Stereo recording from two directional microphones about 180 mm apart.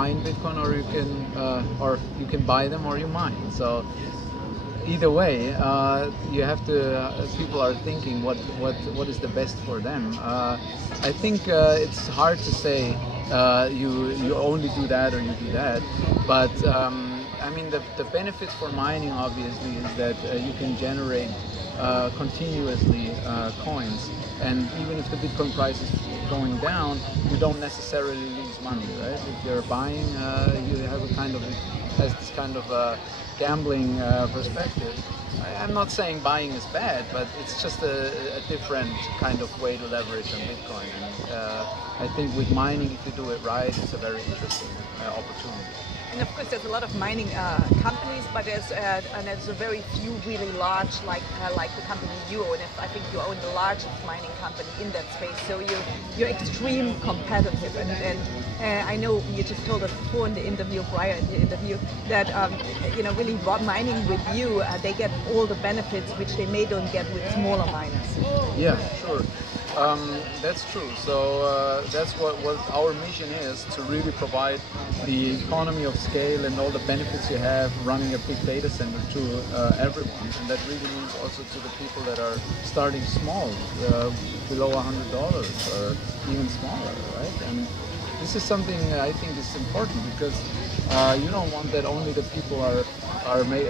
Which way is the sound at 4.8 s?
15° right (ahead or behind).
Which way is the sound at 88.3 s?
20° right (ahead or behind).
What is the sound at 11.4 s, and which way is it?
Speech, 15° right (ahead or behind).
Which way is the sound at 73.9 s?
15° right (ahead or behind).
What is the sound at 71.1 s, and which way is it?
Speech, 15° right (ahead or behind).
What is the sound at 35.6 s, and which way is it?
Speech, 15° right (ahead or behind).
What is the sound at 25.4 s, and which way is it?
Speech, 20° right (ahead or behind).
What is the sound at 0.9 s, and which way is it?
Speech, 15° right (ahead or behind).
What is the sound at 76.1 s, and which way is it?
Speech, 20° right (ahead or behind).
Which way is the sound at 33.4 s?
20° right (ahead or behind).